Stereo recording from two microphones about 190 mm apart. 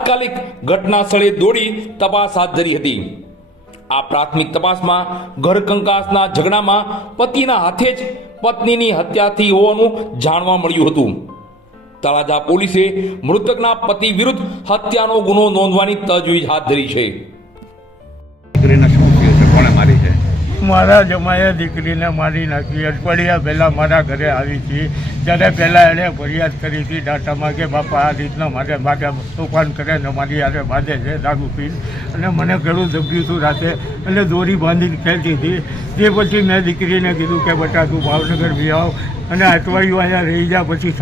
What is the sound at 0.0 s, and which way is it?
A man's voice, 30° left (ahead or behind).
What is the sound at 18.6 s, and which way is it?
Speech, 70° left (ahead or behind).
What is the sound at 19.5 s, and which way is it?
Vehicle, 60° left (ahead or behind).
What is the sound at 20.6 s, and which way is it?
A man's voice, 15° left (ahead or behind).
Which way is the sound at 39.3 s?
10° left (ahead or behind).